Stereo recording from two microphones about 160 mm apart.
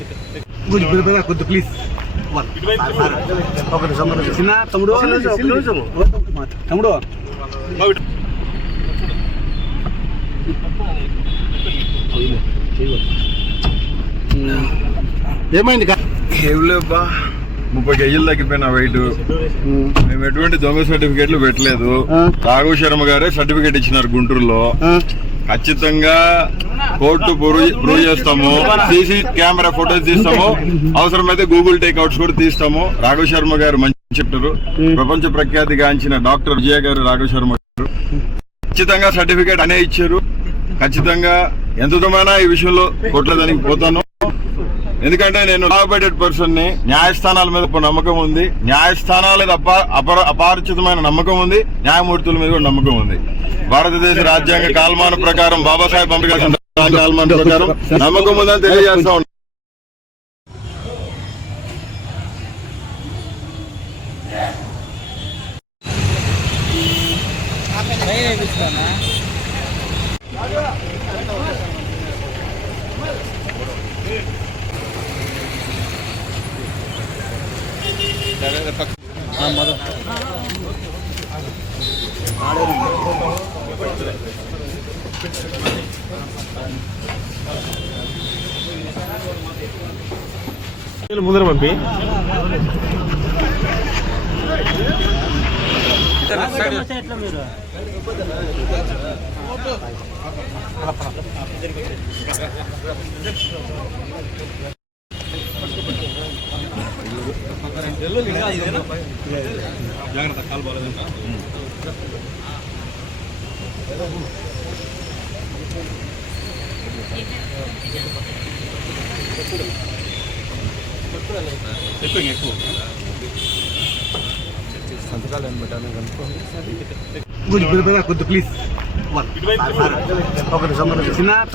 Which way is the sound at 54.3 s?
15° right (ahead or behind).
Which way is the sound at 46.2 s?
20° right (ahead or behind).